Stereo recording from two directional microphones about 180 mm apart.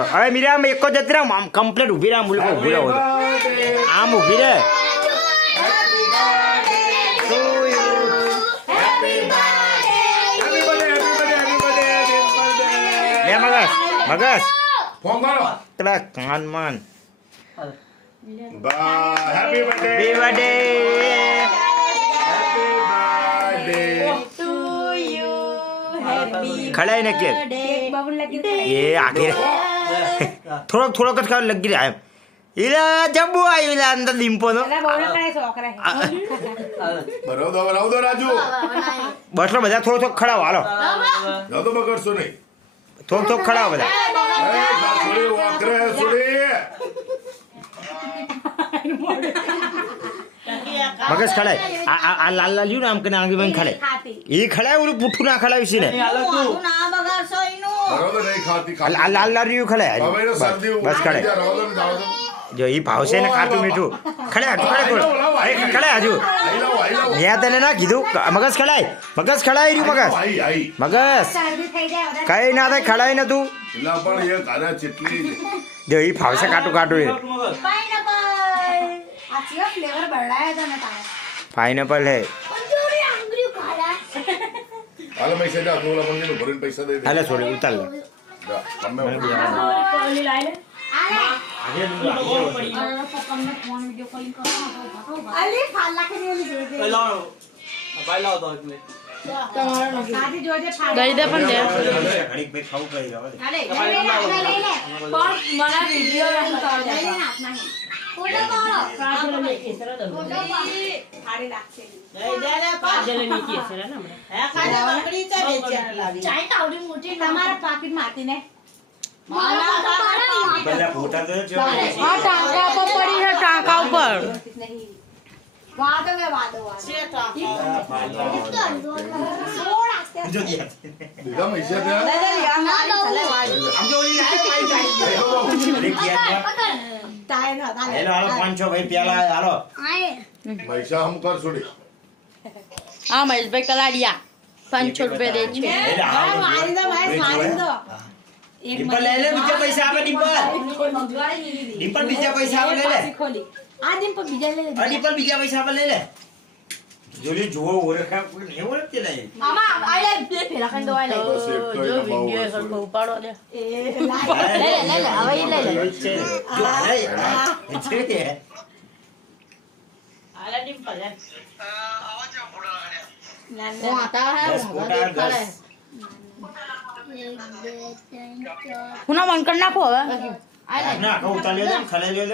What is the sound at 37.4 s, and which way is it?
Speech, 55° left (ahead or behind).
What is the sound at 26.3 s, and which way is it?
A man's voice, 5° left (ahead or behind).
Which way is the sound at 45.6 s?
55° left (ahead or behind).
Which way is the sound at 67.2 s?
20° left (ahead or behind).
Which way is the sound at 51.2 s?
25° left (ahead or behind).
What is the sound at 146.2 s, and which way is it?
A woman's voice, 30° left (ahead or behind).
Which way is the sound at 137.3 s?
25° left (ahead or behind).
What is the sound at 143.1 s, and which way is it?
A woman's voice, 5° right (ahead or behind).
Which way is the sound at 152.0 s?
60° left (ahead or behind).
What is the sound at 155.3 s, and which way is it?
A man's voice, 65° left (ahead or behind).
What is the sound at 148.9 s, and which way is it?
A man's voice, 60° left (ahead or behind).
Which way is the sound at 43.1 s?
5° left (ahead or behind).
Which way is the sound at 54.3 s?
50° left (ahead or behind).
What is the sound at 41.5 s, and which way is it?
Speech, 60° left (ahead or behind).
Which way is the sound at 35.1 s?
40° left (ahead or behind).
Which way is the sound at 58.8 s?
15° left (ahead or behind).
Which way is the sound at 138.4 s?
55° left (ahead or behind).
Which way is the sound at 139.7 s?
Centre (ahead or behind).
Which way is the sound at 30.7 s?
5° left (ahead or behind).